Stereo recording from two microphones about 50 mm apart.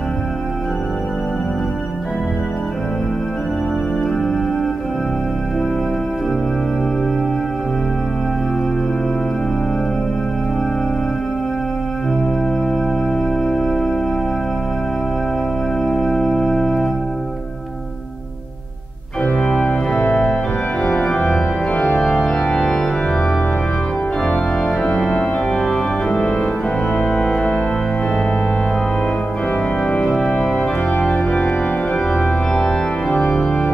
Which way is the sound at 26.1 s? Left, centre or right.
Left.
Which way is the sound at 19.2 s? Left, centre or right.
Left.